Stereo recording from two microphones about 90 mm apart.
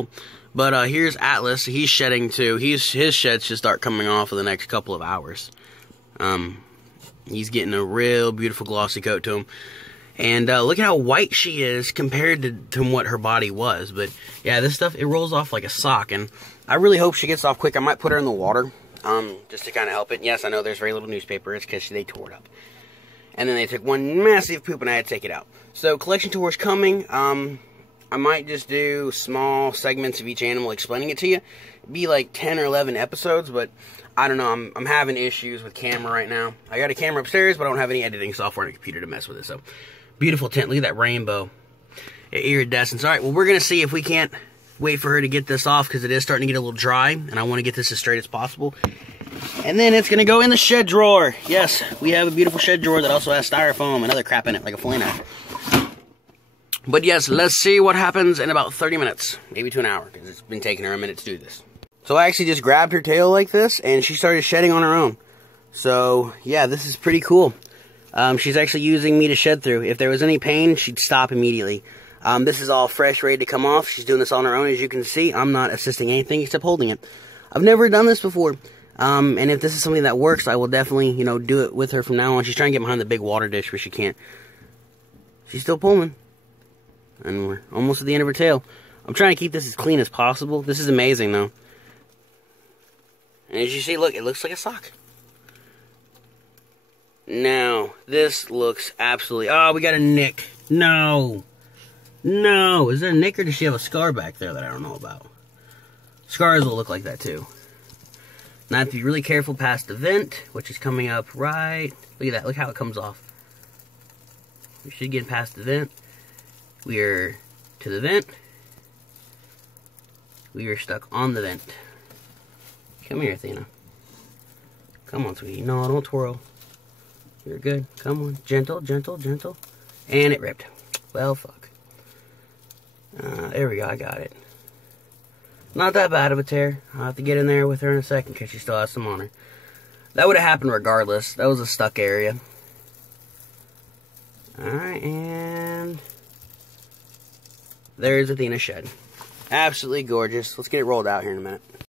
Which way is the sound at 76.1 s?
60° right (ahead or behind).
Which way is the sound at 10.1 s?
10° left (ahead or behind).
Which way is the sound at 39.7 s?
5° right (ahead or behind).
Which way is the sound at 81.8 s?
65° right (ahead or behind).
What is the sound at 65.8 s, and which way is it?
Speech, 30° right (ahead or behind).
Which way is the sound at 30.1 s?
5° right (ahead or behind).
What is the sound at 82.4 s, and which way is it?
Speech, 15° right (ahead or behind).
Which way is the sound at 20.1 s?
5° right (ahead or behind).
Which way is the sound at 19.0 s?
30° right (ahead or behind).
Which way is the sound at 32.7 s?
15° right (ahead or behind).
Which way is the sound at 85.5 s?
35° right (ahead or behind).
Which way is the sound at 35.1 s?
40° right (ahead or behind).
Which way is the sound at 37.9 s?
25° right (ahead or behind).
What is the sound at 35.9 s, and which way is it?
Speech, 20° right (ahead or behind).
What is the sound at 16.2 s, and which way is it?
Speech, 25° right (ahead or behind).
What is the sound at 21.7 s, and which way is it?
Speech, 20° right (ahead or behind).